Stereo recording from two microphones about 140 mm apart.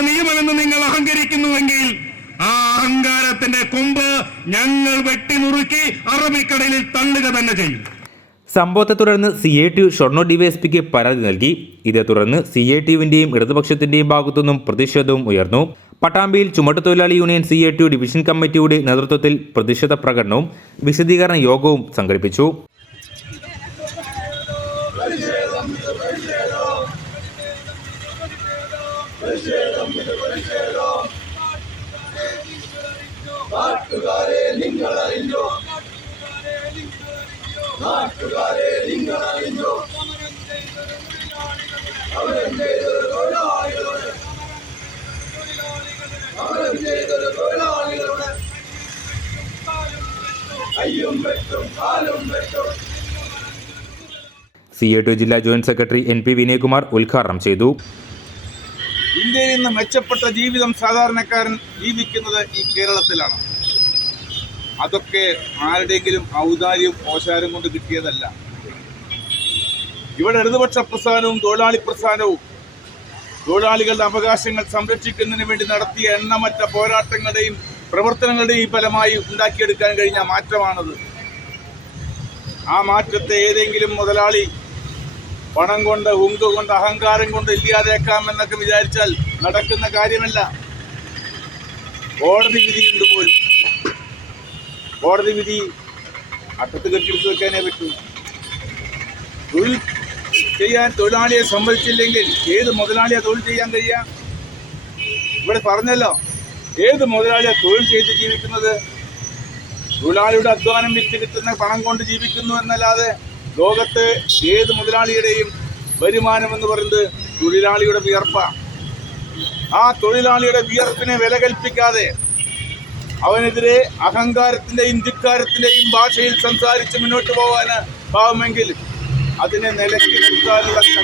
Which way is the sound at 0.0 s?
20° left (ahead or behind).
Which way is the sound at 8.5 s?
15° left (ahead or behind).